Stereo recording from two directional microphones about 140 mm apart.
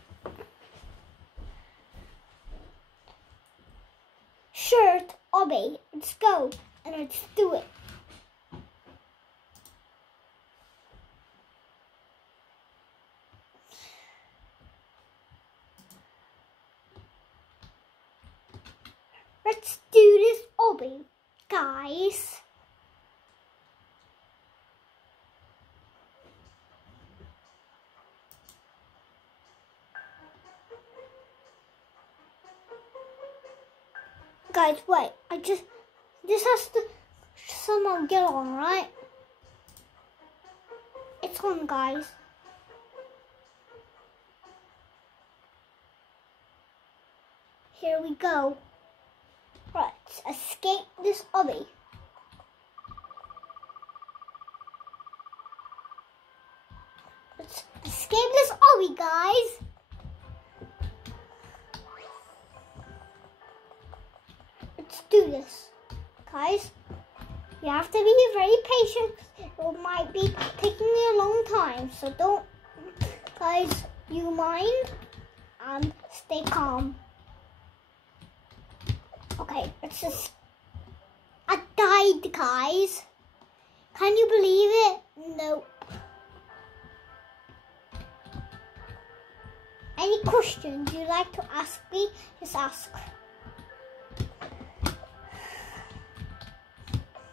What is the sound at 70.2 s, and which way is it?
A child's voice, 25° left (ahead or behind).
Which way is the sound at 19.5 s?
Centre (ahead or behind).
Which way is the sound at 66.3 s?
5° right (ahead or behind).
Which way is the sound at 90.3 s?
10° right (ahead or behind).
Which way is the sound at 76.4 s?
20° left (ahead or behind).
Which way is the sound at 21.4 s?
Centre (ahead or behind).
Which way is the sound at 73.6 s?
15° left (ahead or behind).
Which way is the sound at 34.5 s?
Centre (ahead or behind).